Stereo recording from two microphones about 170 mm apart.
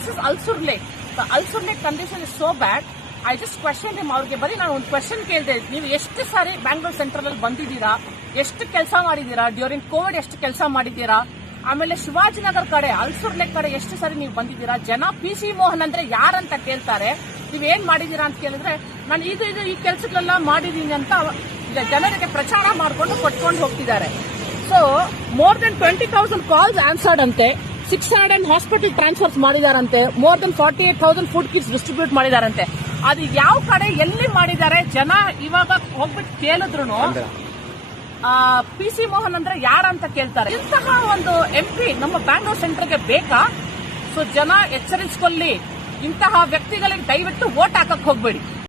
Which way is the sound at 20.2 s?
Centre (ahead or behind).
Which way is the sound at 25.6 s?
10° right (ahead or behind).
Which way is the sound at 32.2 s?
Centre (ahead or behind).